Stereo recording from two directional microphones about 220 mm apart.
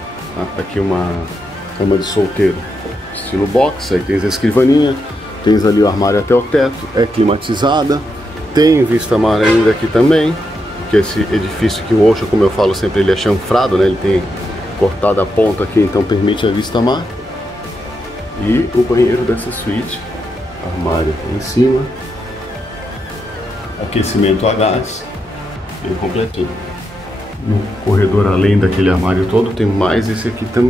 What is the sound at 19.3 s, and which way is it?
Speech, 10° left (ahead or behind).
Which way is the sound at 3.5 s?
Centre (ahead or behind).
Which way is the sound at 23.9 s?
30° left (ahead or behind).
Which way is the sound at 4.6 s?
20° left (ahead or behind).